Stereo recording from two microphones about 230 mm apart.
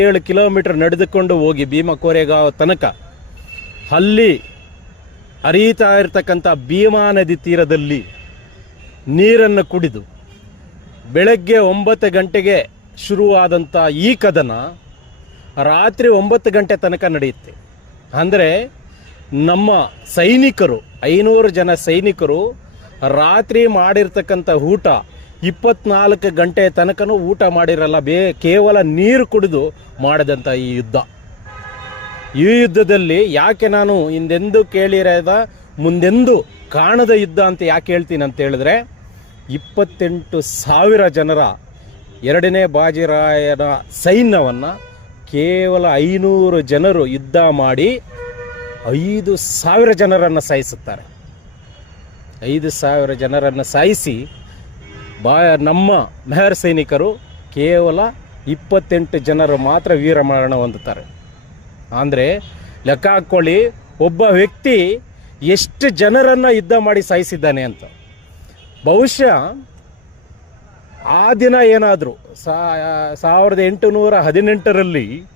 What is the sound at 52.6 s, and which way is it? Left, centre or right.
Speech, left.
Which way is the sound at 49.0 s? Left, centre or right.
Left.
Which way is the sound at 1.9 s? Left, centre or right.
Left.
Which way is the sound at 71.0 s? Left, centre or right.
Left.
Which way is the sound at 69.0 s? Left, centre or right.
Left.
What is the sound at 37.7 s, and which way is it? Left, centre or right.
Speech, left.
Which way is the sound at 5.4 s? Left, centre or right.
Left.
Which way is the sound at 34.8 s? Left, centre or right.
Left.